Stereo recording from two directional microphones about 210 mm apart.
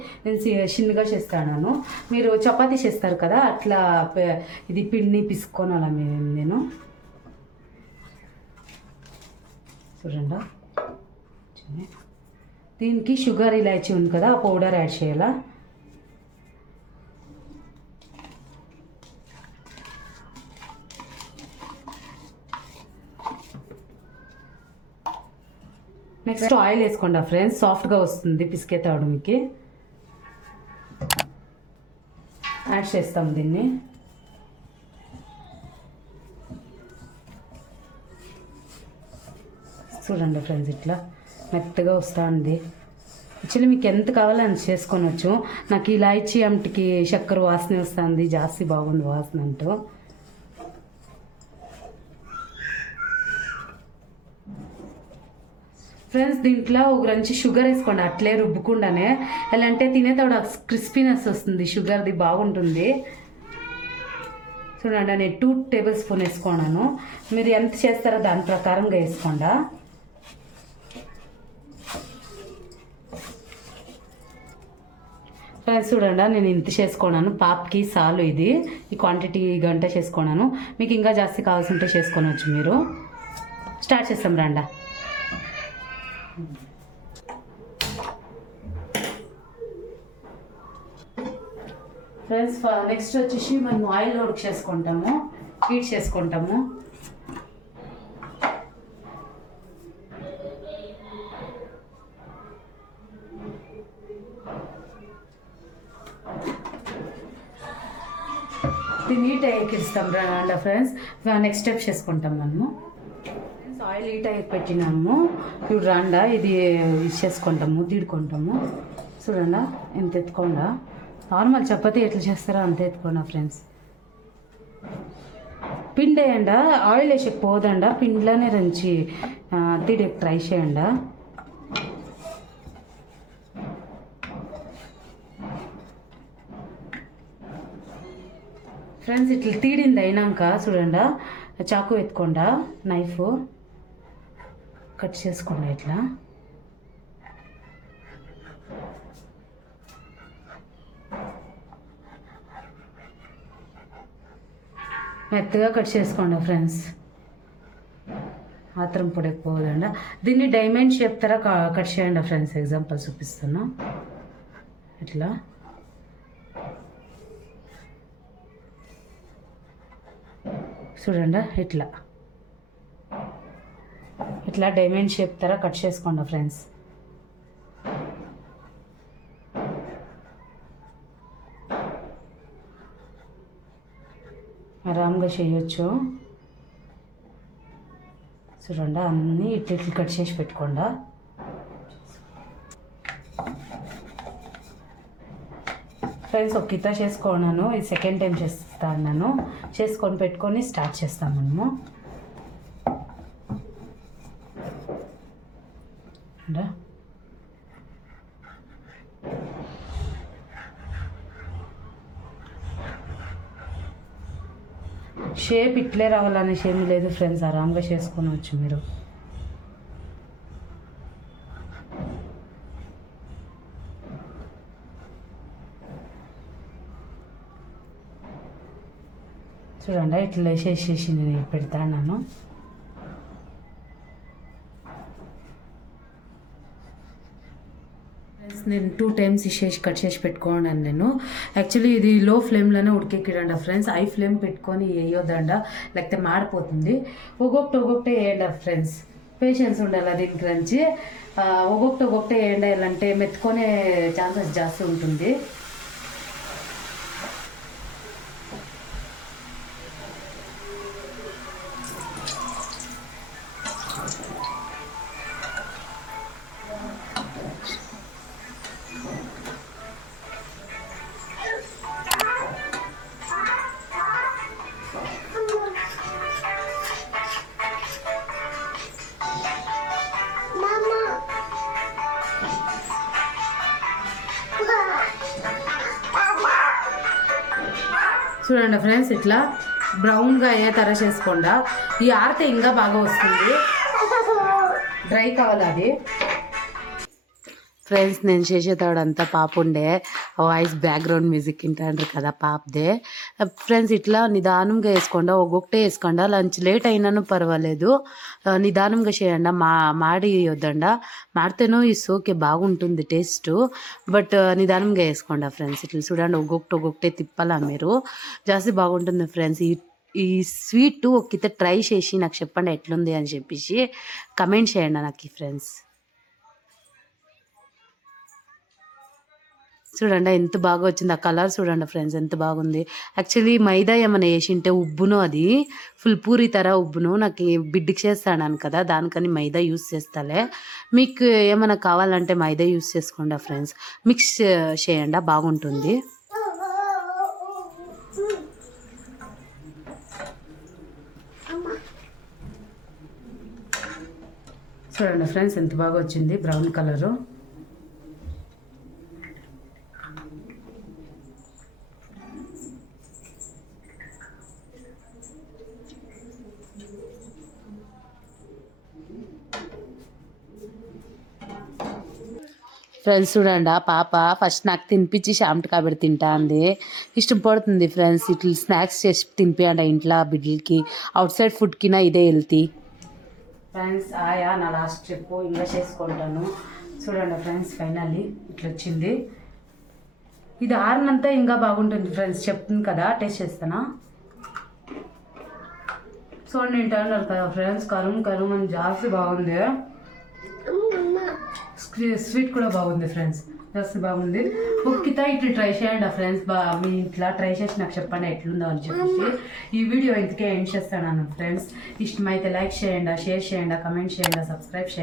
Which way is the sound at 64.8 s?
45° right (ahead or behind).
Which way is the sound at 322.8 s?
10° right (ahead or behind).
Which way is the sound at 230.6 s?
35° right (ahead or behind).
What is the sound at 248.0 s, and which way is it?
Speech, 40° left (ahead or behind).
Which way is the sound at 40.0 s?
45° right (ahead or behind).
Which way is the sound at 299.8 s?
15° right (ahead or behind).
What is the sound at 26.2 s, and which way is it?
A woman's voice, 45° right (ahead or behind).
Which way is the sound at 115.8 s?
45° right (ahead or behind).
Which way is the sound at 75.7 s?
45° right (ahead or behind).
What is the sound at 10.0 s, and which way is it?
Speech, 45° right (ahead or behind).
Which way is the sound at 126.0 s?
50° right (ahead or behind).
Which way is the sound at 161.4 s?
50° right (ahead or behind).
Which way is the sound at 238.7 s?
60° left (ahead or behind).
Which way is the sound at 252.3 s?
45° left (ahead or behind).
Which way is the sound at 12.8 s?
40° right (ahead or behind).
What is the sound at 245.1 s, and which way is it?
Speech, 55° left (ahead or behind).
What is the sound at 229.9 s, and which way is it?
A woman's voice, 35° right (ahead or behind).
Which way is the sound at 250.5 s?
45° left (ahead or behind).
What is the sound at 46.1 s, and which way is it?
Speech, 50° right (ahead or behind).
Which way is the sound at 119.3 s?
40° right (ahead or behind).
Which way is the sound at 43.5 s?
45° right (ahead or behind).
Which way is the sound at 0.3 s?
50° right (ahead or behind).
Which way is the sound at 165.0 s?
45° right (ahead or behind).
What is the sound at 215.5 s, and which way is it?
Speech, 45° right (ahead or behind).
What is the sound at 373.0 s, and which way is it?
A woman's voice, 20° right (ahead or behind).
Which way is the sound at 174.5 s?
45° right (ahead or behind).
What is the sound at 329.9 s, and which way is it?
A woman's voice, 10° right (ahead or behind).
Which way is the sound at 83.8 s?
45° right (ahead or behind).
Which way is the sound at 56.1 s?
50° right (ahead or behind).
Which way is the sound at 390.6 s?
Centre (ahead or behind).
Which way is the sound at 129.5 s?
45° right (ahead or behind).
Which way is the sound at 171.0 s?
45° right (ahead or behind).